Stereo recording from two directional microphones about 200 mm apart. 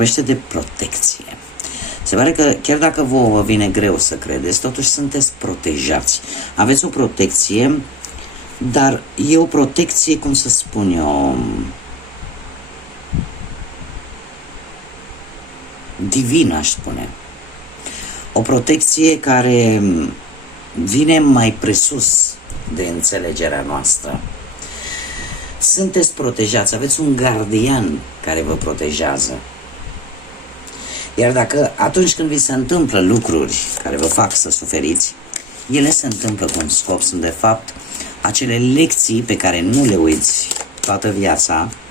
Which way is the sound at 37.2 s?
40° left (ahead or behind).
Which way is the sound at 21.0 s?
35° left (ahead or behind).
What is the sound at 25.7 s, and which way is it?
Speech, 25° left (ahead or behind).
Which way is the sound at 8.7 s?
30° left (ahead or behind).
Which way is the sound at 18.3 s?
35° left (ahead or behind).